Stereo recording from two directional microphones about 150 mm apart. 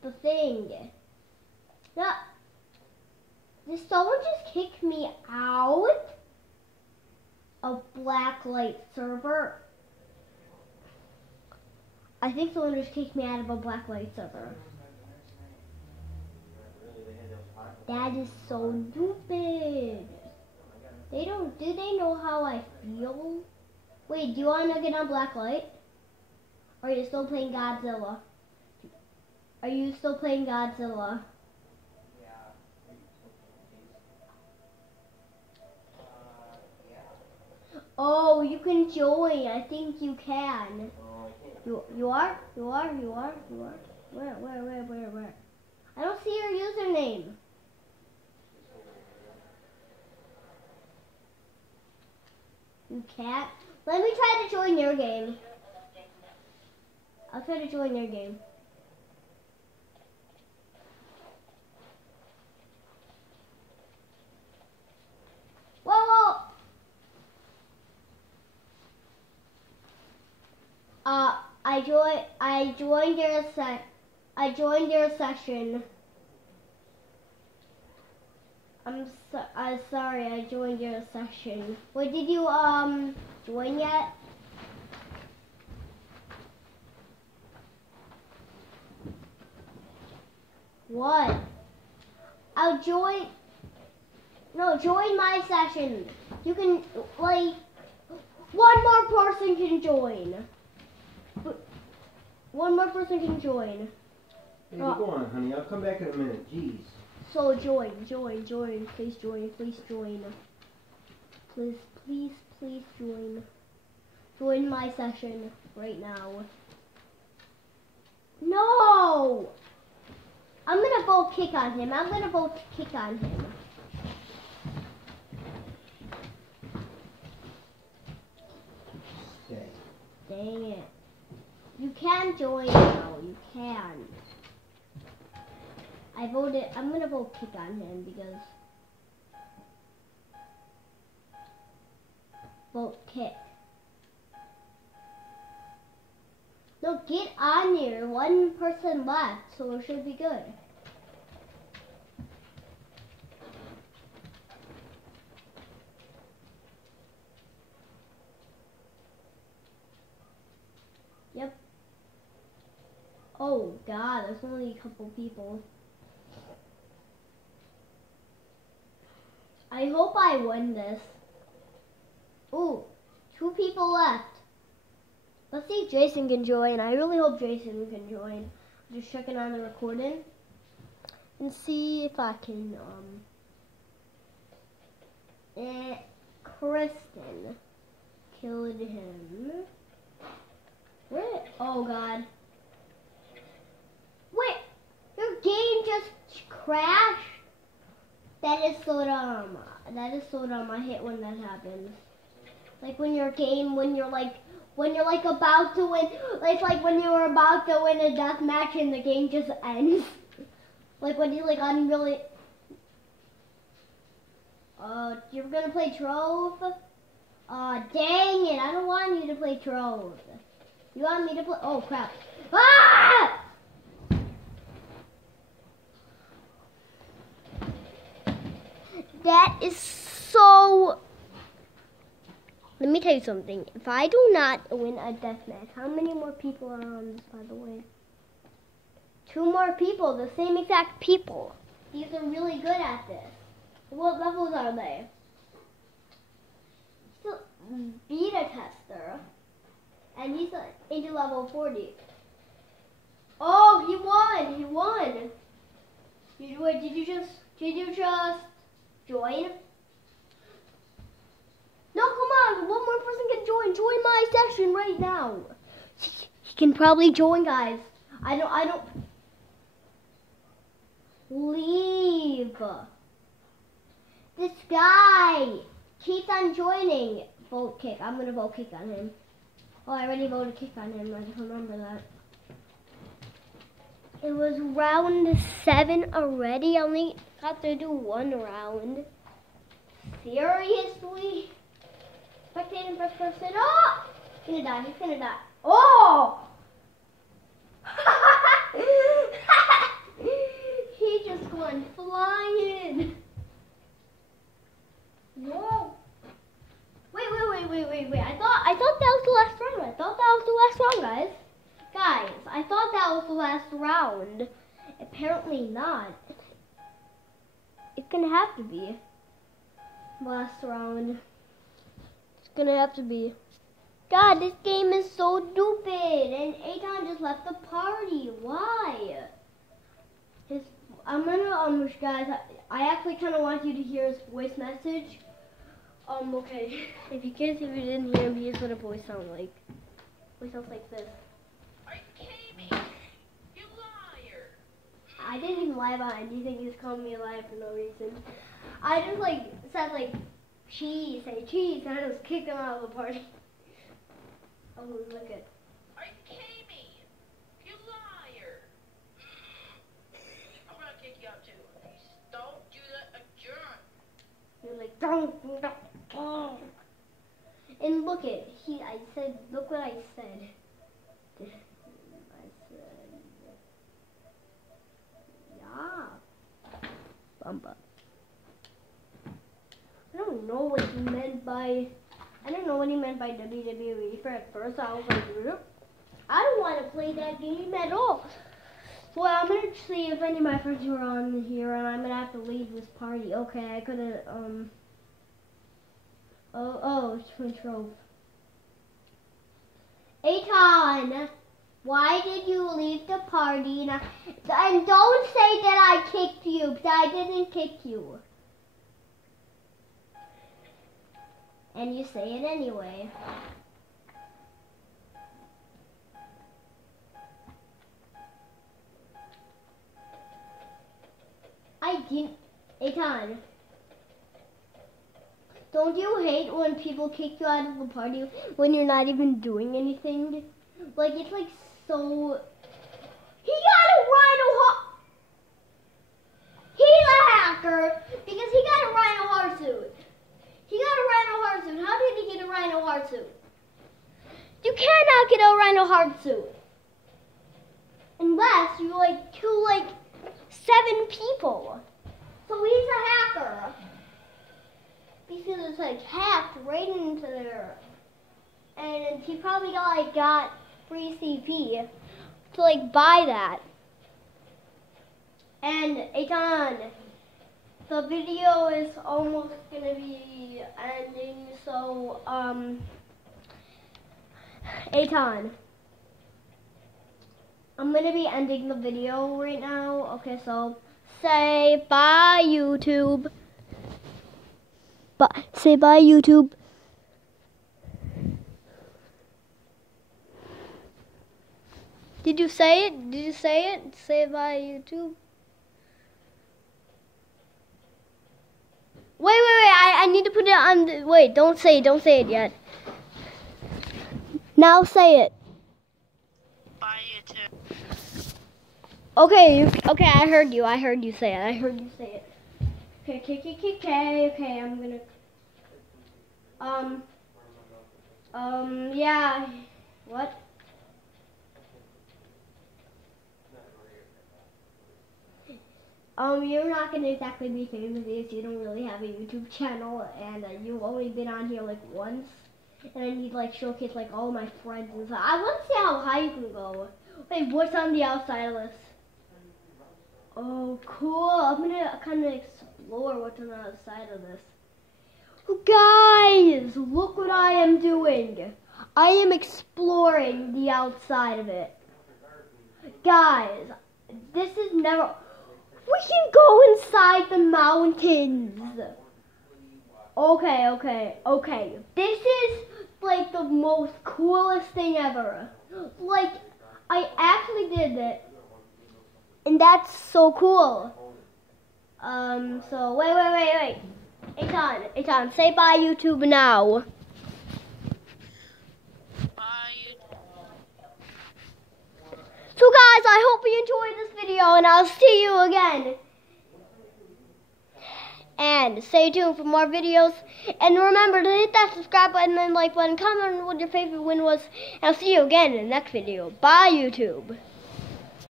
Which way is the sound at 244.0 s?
Centre (ahead or behind).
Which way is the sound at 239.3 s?
Centre (ahead or behind).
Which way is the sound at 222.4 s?
25° left (ahead or behind).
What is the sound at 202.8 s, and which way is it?
A woman's voice, 25° left (ahead or behind).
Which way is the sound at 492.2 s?
5° left (ahead or behind).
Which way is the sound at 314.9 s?
5° left (ahead or behind).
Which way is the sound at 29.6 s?
25° left (ahead or behind).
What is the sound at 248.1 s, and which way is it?
A child's voice, centre (ahead or behind).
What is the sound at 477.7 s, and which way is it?
A woman's voice, 20° left (ahead or behind).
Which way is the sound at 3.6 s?
25° left (ahead or behind).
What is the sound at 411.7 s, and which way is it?
A woman's voice, 20° left (ahead or behind).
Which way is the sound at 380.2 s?
15° left (ahead or behind).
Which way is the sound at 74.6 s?
20° left (ahead or behind).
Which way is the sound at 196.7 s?
20° left (ahead or behind).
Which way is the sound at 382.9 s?
20° left (ahead or behind).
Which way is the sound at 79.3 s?
20° left (ahead or behind).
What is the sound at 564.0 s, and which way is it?
Speech, 15° left (ahead or behind).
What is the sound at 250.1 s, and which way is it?
A child's voice, centre (ahead or behind).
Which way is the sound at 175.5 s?
25° left (ahead or behind).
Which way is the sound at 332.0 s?
20° left (ahead or behind).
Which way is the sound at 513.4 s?
Centre (ahead or behind).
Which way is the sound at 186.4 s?
15° left (ahead or behind).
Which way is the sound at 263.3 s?
20° left (ahead or behind).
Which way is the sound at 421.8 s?
20° left (ahead or behind).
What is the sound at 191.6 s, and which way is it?
Speech, 25° left (ahead or behind).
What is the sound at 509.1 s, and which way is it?
Speech, 15° left (ahead or behind).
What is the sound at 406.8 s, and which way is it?
Child singing, 20° left (ahead or behind).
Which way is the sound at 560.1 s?
15° left (ahead or behind).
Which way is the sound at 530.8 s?
20° left (ahead or behind).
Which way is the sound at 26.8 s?
25° left (ahead or behind).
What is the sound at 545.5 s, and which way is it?
A child's voice, 20° left (ahead or behind).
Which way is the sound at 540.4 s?
15° left (ahead or behind).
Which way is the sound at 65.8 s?
20° left (ahead or behind).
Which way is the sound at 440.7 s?
Centre (ahead or behind).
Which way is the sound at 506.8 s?
55° right (ahead or behind).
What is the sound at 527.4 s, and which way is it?
A child's voice, 20° left (ahead or behind).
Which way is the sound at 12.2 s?
20° left (ahead or behind).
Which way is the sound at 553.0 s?
15° left (ahead or behind).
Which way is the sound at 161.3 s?
25° left (ahead or behind).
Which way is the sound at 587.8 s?
10° left (ahead or behind).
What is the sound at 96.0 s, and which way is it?
A woman's voice, 20° left (ahead or behind).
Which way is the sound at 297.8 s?
20° left (ahead or behind).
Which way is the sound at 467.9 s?
5° left (ahead or behind).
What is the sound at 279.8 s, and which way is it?
A woman's voice, 25° left (ahead or behind).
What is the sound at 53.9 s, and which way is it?
A woman's voice, 20° left (ahead or behind).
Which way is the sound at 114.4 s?
25° left (ahead or behind).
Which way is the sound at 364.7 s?
15° left (ahead or behind).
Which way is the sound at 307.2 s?
10° left (ahead or behind).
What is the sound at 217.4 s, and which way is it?
Child singing, 25° left (ahead or behind).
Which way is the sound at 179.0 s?
20° left (ahead or behind).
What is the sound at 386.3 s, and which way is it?
A child's voice, 20° left (ahead or behind).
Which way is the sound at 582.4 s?
10° left (ahead or behind).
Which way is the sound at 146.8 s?
25° left (ahead or behind).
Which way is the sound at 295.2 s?
5° right (ahead or behind).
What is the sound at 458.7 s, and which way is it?
A child's voice, 10° right (ahead or behind).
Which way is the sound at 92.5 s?
20° left (ahead or behind).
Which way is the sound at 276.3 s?
20° left (ahead or behind).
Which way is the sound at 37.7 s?
25° left (ahead or behind).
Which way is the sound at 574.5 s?
Centre (ahead or behind).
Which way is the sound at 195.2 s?
25° left (ahead or behind).